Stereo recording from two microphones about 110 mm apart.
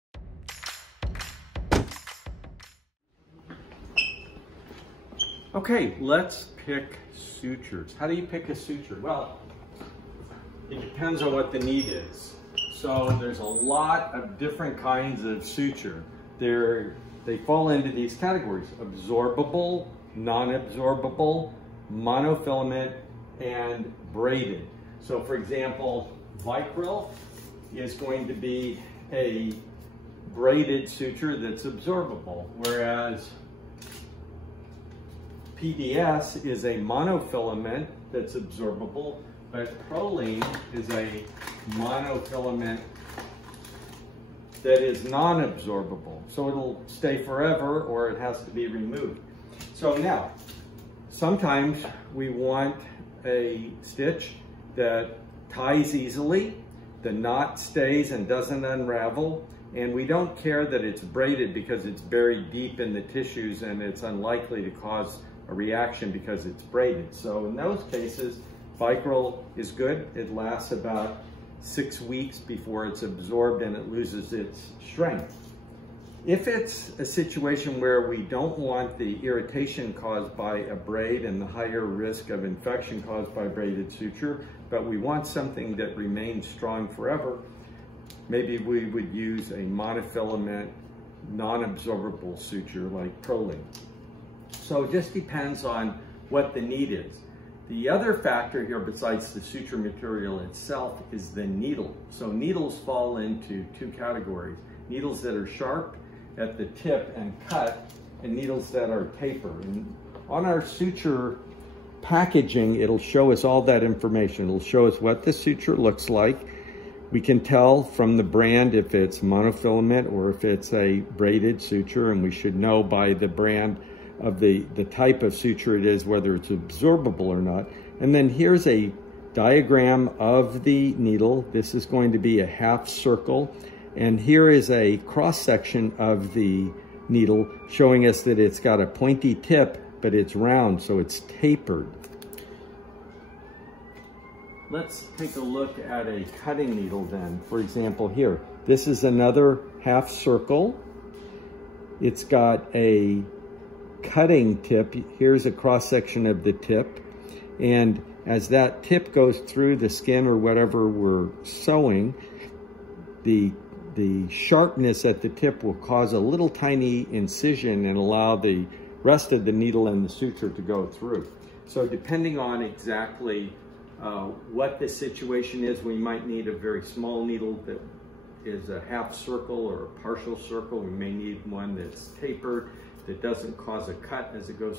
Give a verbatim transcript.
Okay, let's pick sutures. How do you pick a suture? Well, it depends on what the need is. So there's a lot of different kinds of suture. They're, they fall into these categories: absorbable, non-absorbable, monofilament, and braided. So for example, Vicryl is going to be a braided suture that's absorbable, whereas P D S is a monofilament that's absorbable, but Prolene is a monofilament that is non-absorbable. So it'll stay forever or it has to be removed. So now, sometimes we want a stitch that ties easily, the knot stays and doesn't unravel, and we don't care that it's braided because it's buried deep in the tissues and it's unlikely to cause a reaction because it's braided. So in those cases, Vicryl is good. It lasts about six weeks before it's absorbed and it loses its strength. If it's a situation where we don't want the irritation caused by a braid and the higher risk of infection caused by braided suture, but we want something that remains strong forever, maybe we would use a monofilament, non-absorbable suture like Prolene. So it just depends on what the need is. The other factor here besides the suture material itself is the needle. So needles fall into two categories: needles that are sharp at the tip and cut, and needles that are taper. And on our suture packaging, it'll show us all that information. It'll show us what the suture looks like. We can tell from the brand if it's monofilament or if it's a braided suture, and we should know by the brand of the, the type of suture it is, whether it's absorbable or not. And then here's a diagram of the needle. This is going to be a half circle. And here is a cross-section of the needle showing us that it's got a pointy tip, but it's round, so it's tapered. Let's take a look at a cutting needle then. For example, here, this is another half circle. It's got a cutting tip. Here's a cross-section of the tip, and as that tip goes through the skin or whatever we're sewing, the the sharpness at the tip will cause a little tiny incision and allow the rest of the needle and the suture to go through. So depending on exactly uh, what the situation is, we might need a very small needle that is a half circle or a partial circle. We may need one that's tapered, that doesn't cause a cut as it goes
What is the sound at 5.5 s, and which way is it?
Speech, 15° left (ahead or behind).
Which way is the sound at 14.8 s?
25° left (ahead or behind).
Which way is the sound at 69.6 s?
25° left (ahead or behind).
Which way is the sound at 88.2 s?
25° left (ahead or behind).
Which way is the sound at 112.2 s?
60° left (ahead or behind).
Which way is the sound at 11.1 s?
Centre (ahead or behind).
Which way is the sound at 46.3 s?
25° left (ahead or behind).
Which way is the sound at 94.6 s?
15° left (ahead or behind).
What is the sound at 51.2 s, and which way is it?
A man's voice, 20° left (ahead or behind).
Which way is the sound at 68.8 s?
25° left (ahead or behind).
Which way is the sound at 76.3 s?
20° left (ahead or behind).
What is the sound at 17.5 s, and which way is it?
Speech, 20° left (ahead or behind).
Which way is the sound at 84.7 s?
25° left (ahead or behind).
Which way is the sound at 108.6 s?
20° left (ahead or behind).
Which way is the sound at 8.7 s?
10° right (ahead or behind).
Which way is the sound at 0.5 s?
Centre (ahead or behind).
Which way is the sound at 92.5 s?
15° left (ahead or behind).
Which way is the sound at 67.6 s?
5° right (ahead or behind).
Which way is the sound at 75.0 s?
5° right (ahead or behind).